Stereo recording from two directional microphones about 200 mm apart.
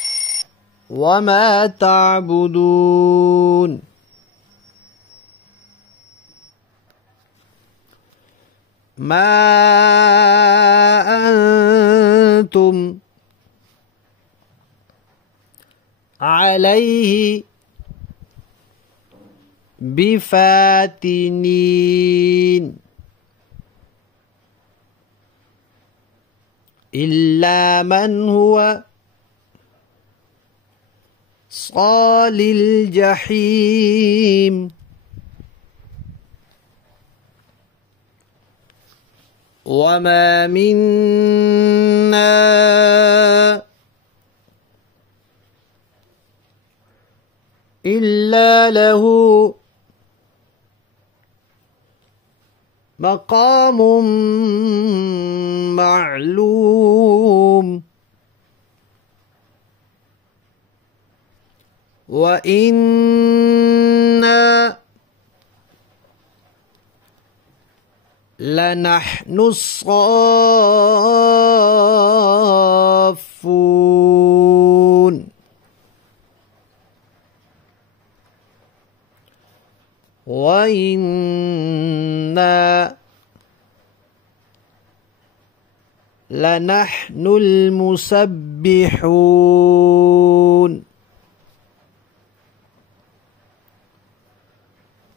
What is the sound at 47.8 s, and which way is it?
Mantra, 20° left (ahead or behind).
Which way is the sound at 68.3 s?
50° left (ahead or behind).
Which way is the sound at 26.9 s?
45° left (ahead or behind).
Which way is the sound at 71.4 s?
45° left (ahead or behind).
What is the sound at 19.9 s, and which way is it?
Mantra, 45° left (ahead or behind).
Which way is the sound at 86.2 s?
40° left (ahead or behind).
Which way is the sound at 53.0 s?
55° left (ahead or behind).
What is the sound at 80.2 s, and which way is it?
Mantra, 45° left (ahead or behind).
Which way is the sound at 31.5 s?
50° left (ahead or behind).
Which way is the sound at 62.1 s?
50° left (ahead or behind).